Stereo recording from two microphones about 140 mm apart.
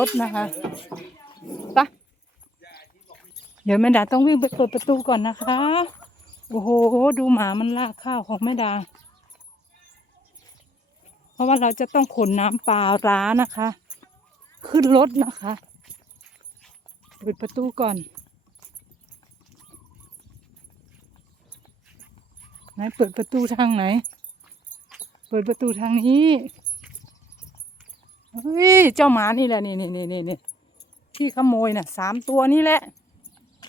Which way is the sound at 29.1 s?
20° left (ahead or behind).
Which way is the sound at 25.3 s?
50° right (ahead or behind).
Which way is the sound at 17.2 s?
45° right (ahead or behind).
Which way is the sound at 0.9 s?
10° right (ahead or behind).